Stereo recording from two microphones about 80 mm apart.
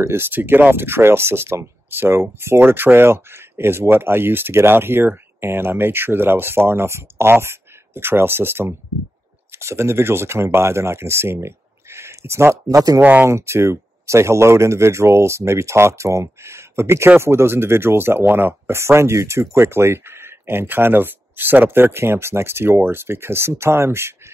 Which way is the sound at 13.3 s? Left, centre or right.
Right.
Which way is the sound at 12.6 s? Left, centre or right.
Right.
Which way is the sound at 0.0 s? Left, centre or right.
Right.